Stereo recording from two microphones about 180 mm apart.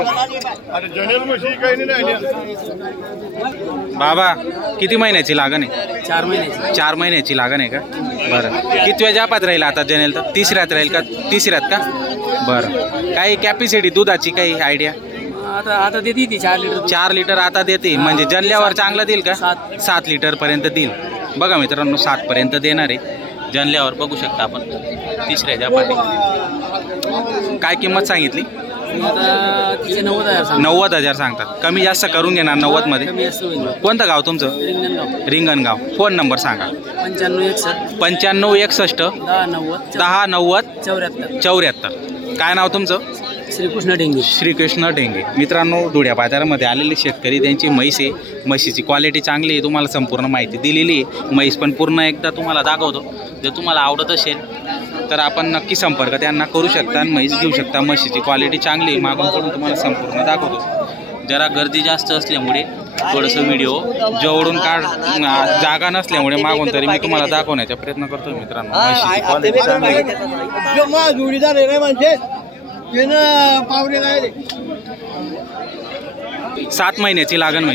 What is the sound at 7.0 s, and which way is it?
A man's voice, 15° right (ahead or behind).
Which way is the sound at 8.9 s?
10° right (ahead or behind).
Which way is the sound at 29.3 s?
25° right (ahead or behind).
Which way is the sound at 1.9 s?
30° right (ahead or behind).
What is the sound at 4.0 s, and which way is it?
A man's voice, 10° right (ahead or behind).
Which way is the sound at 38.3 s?
5° right (ahead or behind).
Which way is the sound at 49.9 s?
15° left (ahead or behind).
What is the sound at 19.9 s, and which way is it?
A man's voice, 10° right (ahead or behind).